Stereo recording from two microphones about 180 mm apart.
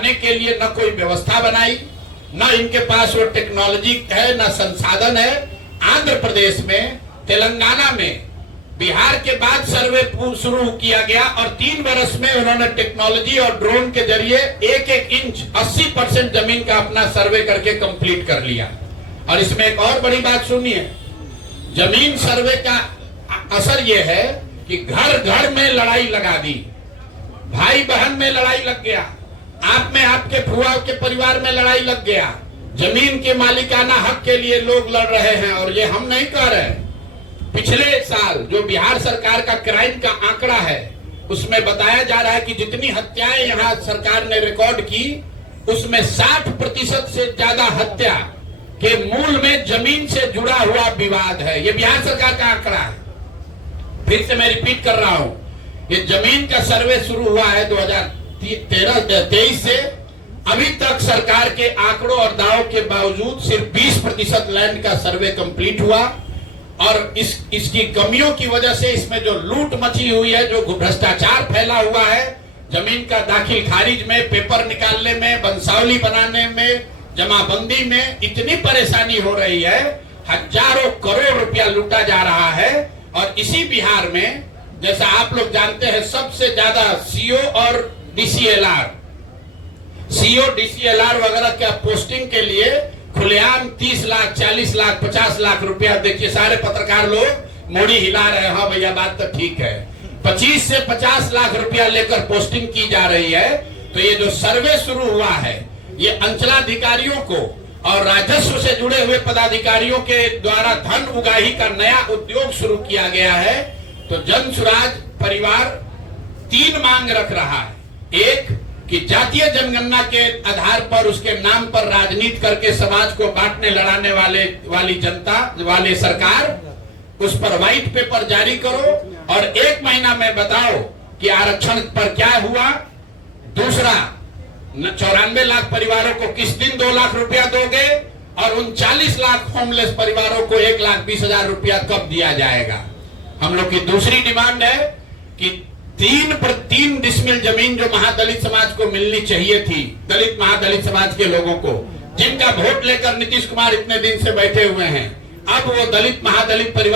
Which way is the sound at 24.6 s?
35° right (ahead or behind).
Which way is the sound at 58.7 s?
40° right (ahead or behind).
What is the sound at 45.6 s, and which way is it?
Speech, 35° right (ahead or behind).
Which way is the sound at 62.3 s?
35° right (ahead or behind).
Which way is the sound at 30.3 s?
35° right (ahead or behind).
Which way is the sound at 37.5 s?
35° right (ahead or behind).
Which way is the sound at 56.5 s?
30° right (ahead or behind).